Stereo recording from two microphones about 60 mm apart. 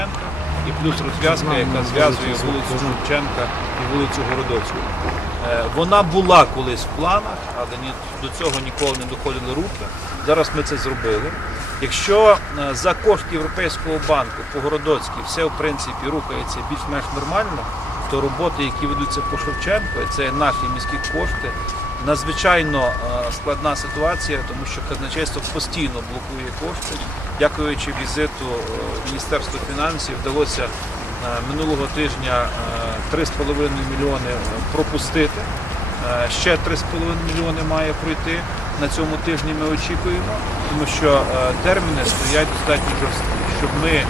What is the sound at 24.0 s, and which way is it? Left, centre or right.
Speech, centre.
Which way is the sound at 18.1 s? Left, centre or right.
Centre.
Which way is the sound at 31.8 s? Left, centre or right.
Centre.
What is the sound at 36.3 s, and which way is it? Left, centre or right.
Speech, centre.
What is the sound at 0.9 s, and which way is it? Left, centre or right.
Speech, centre.